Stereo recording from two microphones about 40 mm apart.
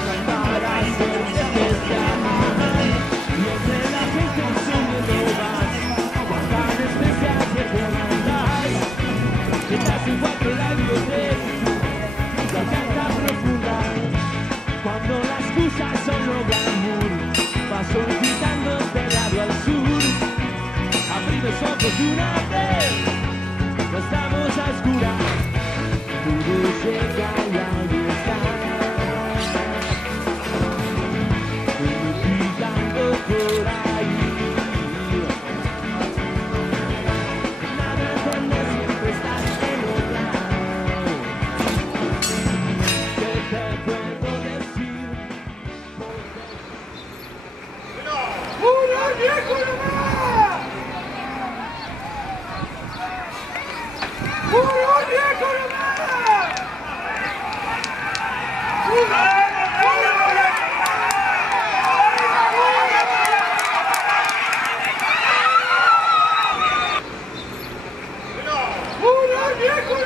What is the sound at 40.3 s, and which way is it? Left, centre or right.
Music, centre.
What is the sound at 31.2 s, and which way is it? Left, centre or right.
Music, centre.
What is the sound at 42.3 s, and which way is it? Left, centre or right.
Music, centre.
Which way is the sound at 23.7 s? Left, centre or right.
Centre.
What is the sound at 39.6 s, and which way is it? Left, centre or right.
Music, centre.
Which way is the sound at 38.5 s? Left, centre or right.
Centre.